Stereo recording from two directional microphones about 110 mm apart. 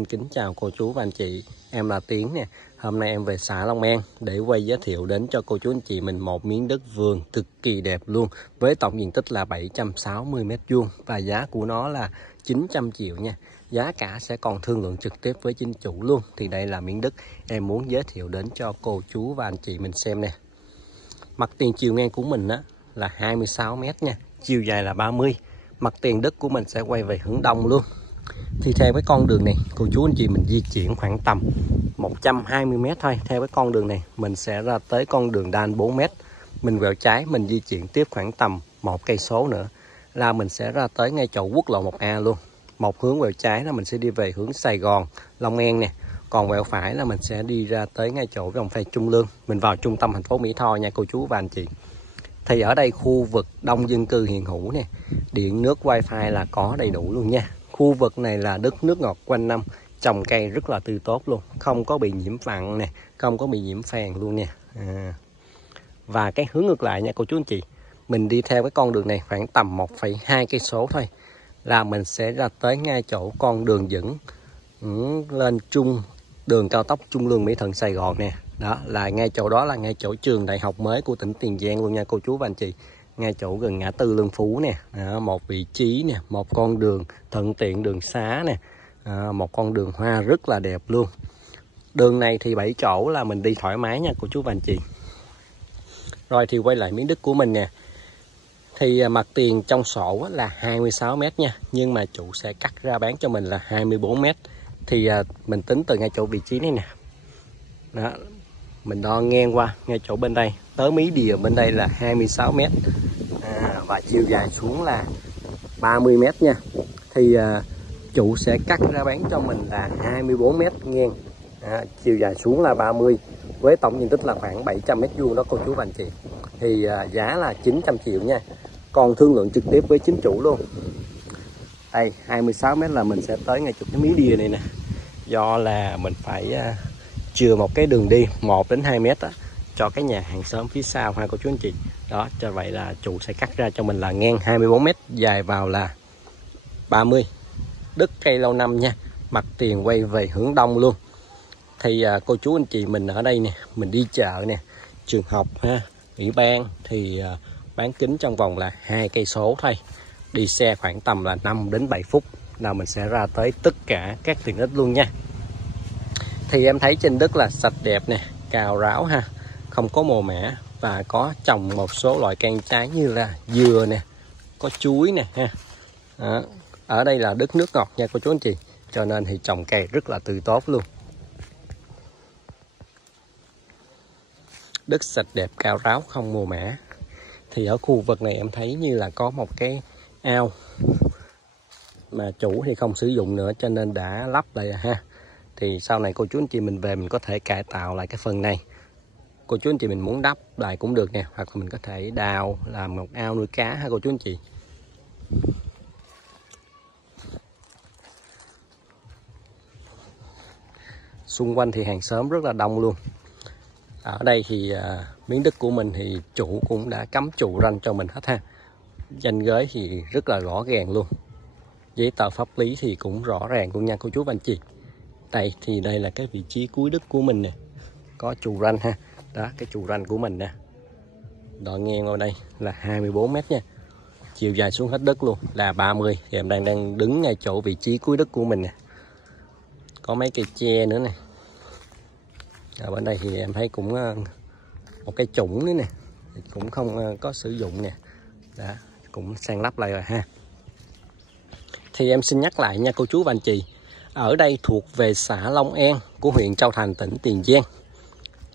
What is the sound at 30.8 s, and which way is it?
Speech, 15° right (ahead or behind).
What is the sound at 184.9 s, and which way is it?
Speech, 40° right (ahead or behind).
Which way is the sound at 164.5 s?
25° right (ahead or behind).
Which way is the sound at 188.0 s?
60° right (ahead or behind).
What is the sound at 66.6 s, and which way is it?
Speech, 15° right (ahead or behind).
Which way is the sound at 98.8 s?
40° right (ahead or behind).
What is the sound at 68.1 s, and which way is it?
Speech, 30° right (ahead or behind).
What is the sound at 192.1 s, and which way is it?
Speech, 50° right (ahead or behind).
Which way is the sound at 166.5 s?
30° right (ahead or behind).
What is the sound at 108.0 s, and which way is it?
Speech, 20° right (ahead or behind).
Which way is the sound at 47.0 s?
35° right (ahead or behind).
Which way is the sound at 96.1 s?
50° right (ahead or behind).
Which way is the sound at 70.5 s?
35° right (ahead or behind).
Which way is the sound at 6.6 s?
85° right.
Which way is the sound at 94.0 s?
15° right (ahead or behind).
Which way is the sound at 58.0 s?
30° right (ahead or behind).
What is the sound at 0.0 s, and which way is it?
Speech, 55° right (ahead or behind).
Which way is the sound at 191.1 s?
30° right (ahead or behind).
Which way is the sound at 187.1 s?
30° right (ahead or behind).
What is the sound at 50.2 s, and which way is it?
A man's voice, 35° right (ahead or behind).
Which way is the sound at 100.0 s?
40° right (ahead or behind).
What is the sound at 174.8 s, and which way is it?
Speech, 55° right (ahead or behind).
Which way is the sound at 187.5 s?
50° right (ahead or behind).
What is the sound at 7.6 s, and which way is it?
Speech, 40° right (ahead or behind).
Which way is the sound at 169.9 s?
60° right (ahead or behind).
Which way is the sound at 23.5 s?
35° right (ahead or behind).